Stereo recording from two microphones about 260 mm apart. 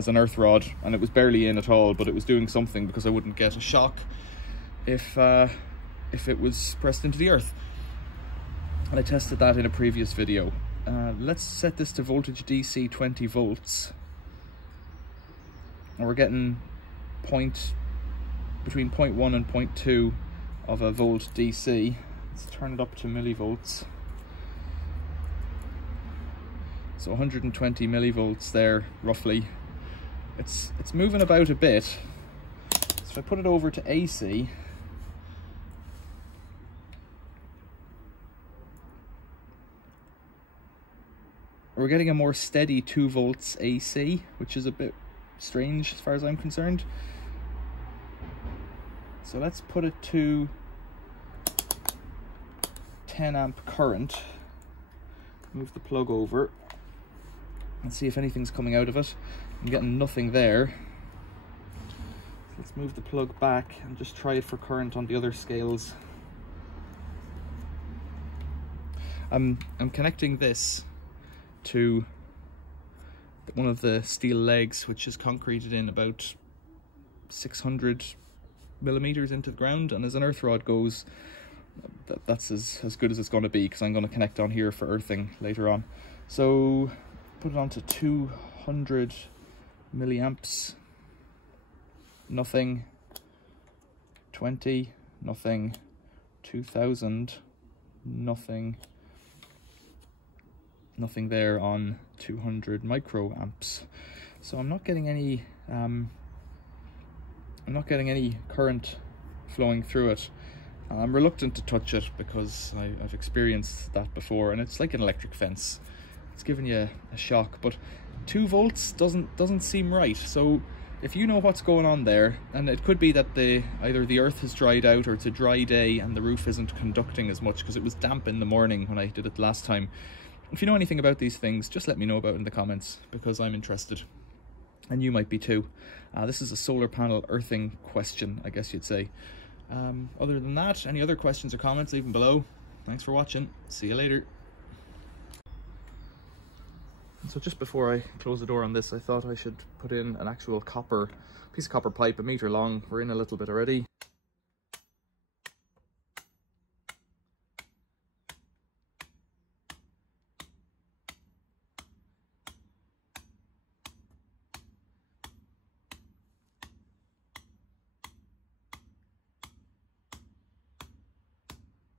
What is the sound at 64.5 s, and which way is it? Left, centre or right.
Speech, left.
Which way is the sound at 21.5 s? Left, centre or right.
Left.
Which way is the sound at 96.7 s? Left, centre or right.
Left.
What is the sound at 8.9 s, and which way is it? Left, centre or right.
Speech, left.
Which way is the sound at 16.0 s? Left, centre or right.
Left.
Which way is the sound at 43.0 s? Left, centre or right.
Left.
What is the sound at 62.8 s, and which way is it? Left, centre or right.
Speech, left.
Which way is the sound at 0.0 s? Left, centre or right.
Left.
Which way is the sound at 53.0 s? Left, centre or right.
Left.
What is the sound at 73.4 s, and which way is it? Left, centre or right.
Speech, left.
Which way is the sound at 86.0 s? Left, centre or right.
Left.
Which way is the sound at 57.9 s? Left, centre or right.
Left.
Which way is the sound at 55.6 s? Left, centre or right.
Left.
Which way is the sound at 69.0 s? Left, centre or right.
Left.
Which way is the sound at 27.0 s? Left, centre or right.
Left.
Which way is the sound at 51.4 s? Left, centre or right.
Centre.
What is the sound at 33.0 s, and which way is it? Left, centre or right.
Speech, left.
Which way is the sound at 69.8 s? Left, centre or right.
Left.